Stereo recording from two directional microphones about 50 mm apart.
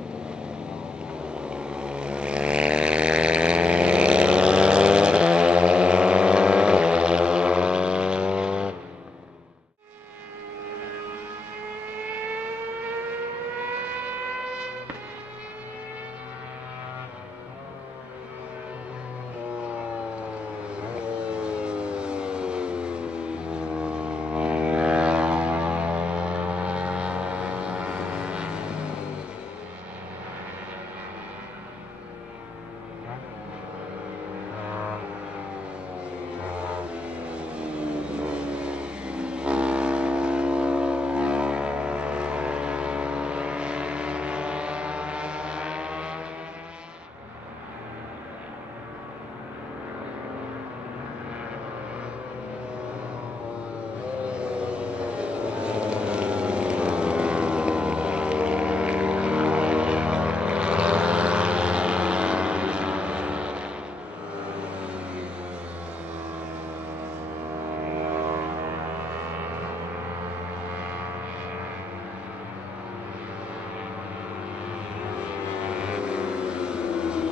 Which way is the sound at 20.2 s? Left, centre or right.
Right.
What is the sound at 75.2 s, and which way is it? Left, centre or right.
Vehicle, right.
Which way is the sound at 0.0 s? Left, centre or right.
Centre.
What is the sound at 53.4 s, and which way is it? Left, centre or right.
Vehicle, right.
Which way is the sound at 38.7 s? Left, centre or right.
Right.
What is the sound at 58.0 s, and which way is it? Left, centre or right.
Vehicle, centre.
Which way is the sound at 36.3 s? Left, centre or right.
Right.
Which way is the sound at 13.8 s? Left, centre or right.
Right.